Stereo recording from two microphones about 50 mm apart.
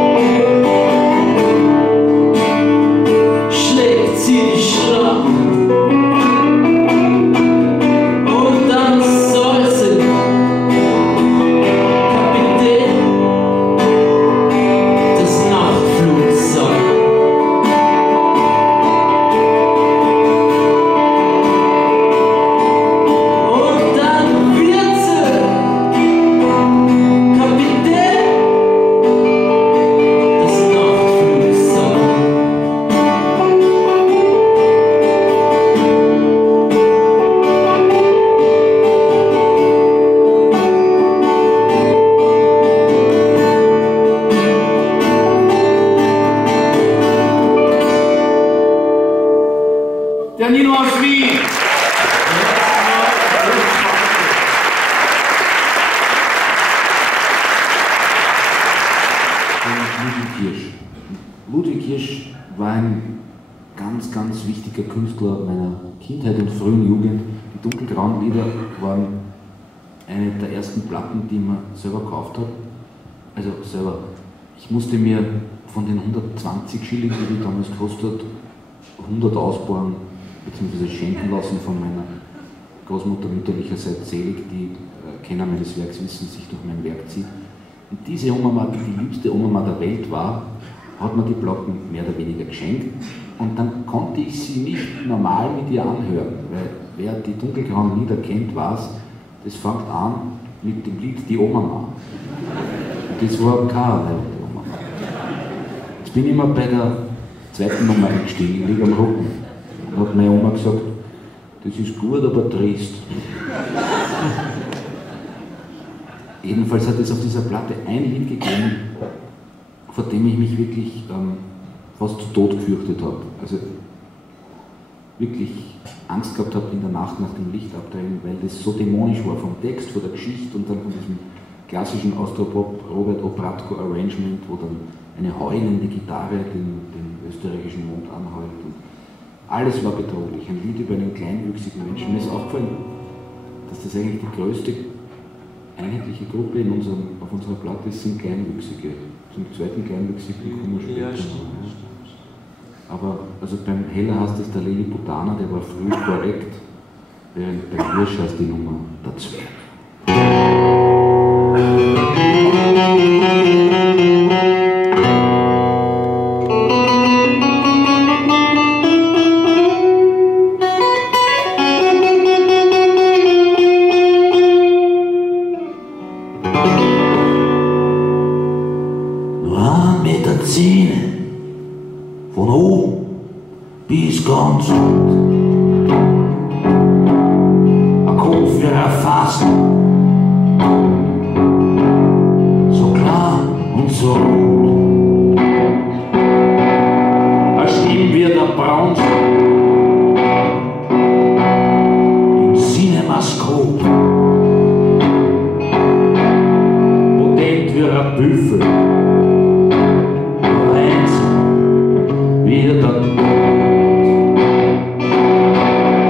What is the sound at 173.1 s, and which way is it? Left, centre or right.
Music, centre.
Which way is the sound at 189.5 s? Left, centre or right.
Centre.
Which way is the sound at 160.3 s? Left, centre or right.
Centre.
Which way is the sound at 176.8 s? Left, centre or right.
Centre.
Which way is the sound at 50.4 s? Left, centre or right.
Centre.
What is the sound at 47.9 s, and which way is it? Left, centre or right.
Zither, centre.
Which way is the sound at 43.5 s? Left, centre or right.
Centre.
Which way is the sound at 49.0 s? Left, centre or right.
Centre.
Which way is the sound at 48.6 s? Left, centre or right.
Centre.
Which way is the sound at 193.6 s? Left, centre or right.
Centre.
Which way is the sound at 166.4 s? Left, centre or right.
Centre.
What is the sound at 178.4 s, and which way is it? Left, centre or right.
Music, centre.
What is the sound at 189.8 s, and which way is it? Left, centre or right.
Music, centre.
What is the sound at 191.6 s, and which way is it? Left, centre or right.
Music, left.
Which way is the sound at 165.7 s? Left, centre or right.
Centre.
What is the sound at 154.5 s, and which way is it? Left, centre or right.
A man's voice, centre.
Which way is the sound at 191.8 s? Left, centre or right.
Centre.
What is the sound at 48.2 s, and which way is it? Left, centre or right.
Music, centre.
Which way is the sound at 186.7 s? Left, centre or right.
Centre.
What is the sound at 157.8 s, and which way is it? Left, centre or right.
A man's voice, right.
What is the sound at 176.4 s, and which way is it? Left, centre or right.
Music, centre.